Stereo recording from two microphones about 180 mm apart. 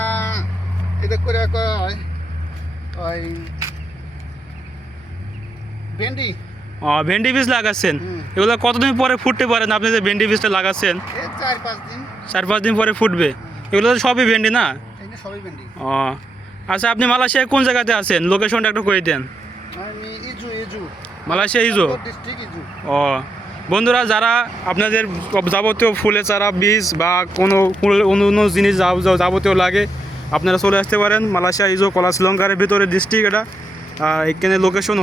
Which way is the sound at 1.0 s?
20° left (ahead or behind).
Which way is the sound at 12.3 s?
5° left (ahead or behind).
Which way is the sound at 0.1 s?
15° left (ahead or behind).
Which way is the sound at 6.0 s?
25° left (ahead or behind).